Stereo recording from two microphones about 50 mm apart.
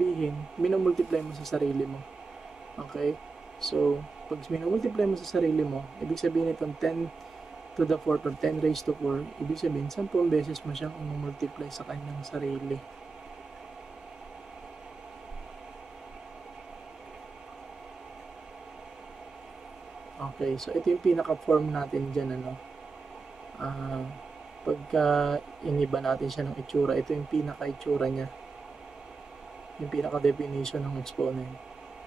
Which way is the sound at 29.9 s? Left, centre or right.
Centre.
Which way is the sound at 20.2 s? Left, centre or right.
Centre.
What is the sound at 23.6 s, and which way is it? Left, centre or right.
Speech, centre.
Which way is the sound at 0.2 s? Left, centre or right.
Centre.